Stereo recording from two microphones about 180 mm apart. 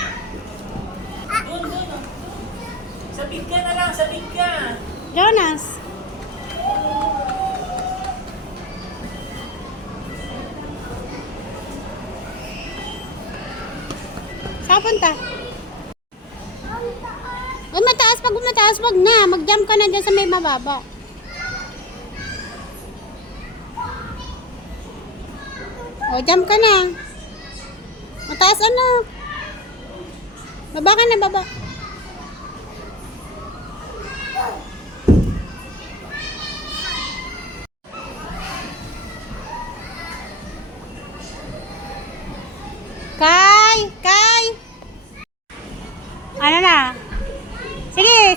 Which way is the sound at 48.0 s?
10° left (ahead or behind).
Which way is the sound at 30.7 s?
30° left (ahead or behind).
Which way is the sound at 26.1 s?
30° left (ahead or behind).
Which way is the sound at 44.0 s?
35° left (ahead or behind).